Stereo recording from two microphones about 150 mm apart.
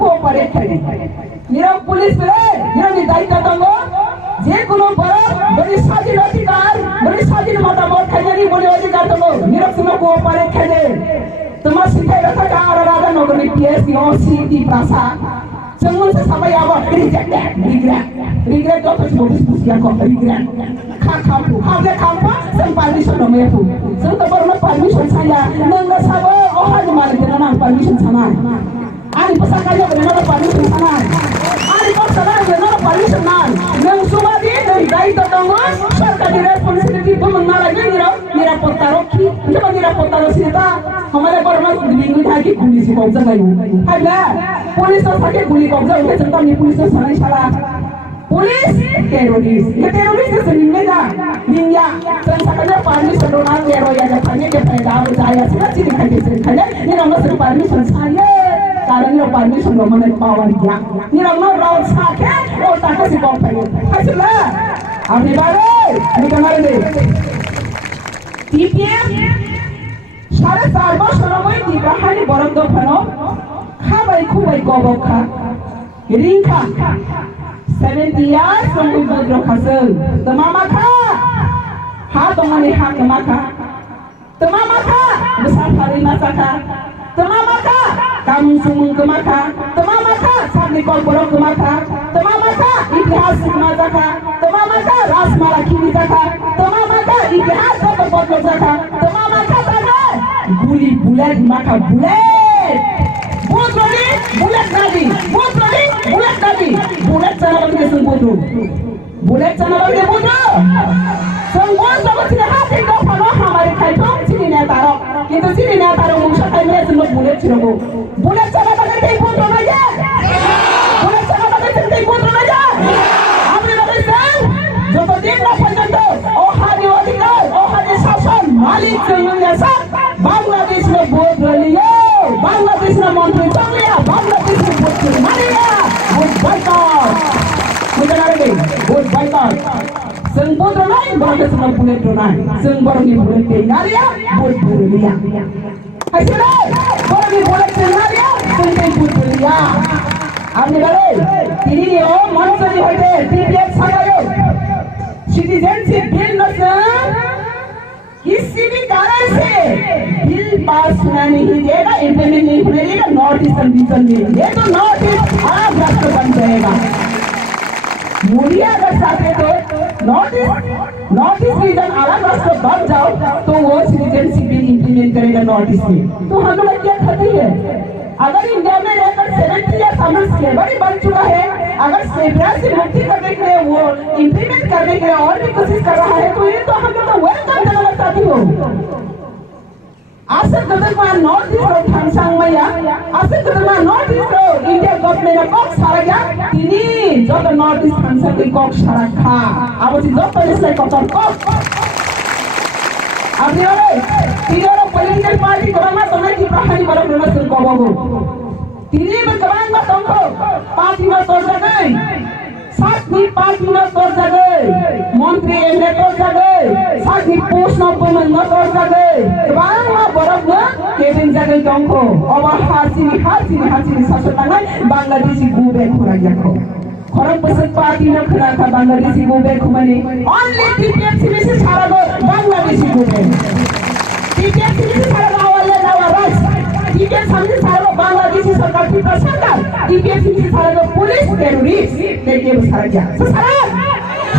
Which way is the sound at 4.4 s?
40° right (ahead or behind).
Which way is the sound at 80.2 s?
40° right (ahead or behind).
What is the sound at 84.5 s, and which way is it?
A woman's voice, 40° right (ahead or behind).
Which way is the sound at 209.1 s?
40° right (ahead or behind).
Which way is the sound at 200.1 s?
40° right (ahead or behind).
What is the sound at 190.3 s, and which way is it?
Speech, 40° right (ahead or behind).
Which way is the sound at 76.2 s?
40° right (ahead or behind).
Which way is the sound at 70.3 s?
40° right (ahead or behind).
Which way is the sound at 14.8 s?
40° right (ahead or behind).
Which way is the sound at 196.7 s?
45° right (ahead or behind).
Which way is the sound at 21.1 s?
45° right (ahead or behind).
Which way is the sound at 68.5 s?
45° right (ahead or behind).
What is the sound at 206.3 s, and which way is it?
Speech, 35° right (ahead or behind).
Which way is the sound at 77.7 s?
45° right (ahead or behind).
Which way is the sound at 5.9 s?
45° right (ahead or behind).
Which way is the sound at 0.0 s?
35° right (ahead or behind).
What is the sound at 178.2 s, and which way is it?
Speech, 40° right (ahead or behind).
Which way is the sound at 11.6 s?
40° right (ahead or behind).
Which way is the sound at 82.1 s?
45° right (ahead or behind).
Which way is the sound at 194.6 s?
45° right (ahead or behind).